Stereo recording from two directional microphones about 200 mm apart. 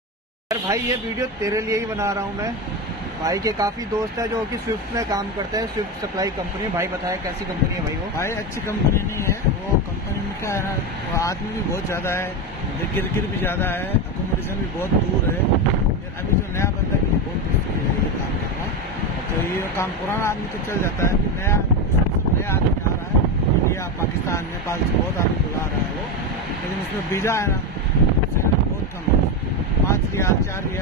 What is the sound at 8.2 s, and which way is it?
Speech, 15° left (ahead or behind).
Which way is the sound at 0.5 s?
15° right (ahead or behind).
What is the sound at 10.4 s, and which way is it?
Speech, 15° left (ahead or behind).